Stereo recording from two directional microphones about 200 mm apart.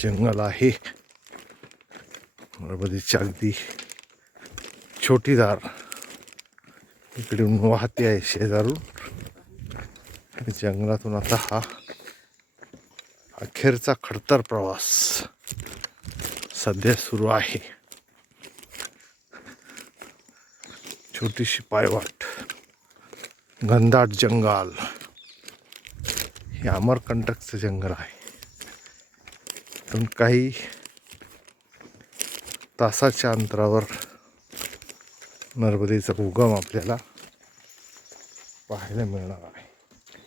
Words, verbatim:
जंगल आहे. नर्मदेची अगदी छोटी धार इकडून वाहते आहे शेजारून. जंगलातून आता हा अखेरचा खडतर प्रवास सध्या सुरू आहे. छोटीशी पायवाट, घनदाट जंगल. हे अमरकंटकचं जंगल आहे. पण काही तासाच्या अंतरावर नर्मदेचा उगम आपल्याला पाहायला मिळणार आहे.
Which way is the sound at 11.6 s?
55° right (ahead or behind).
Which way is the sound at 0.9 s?
45° right (ahead or behind).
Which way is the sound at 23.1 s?
55° right (ahead or behind).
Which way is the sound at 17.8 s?
40° right (ahead or behind).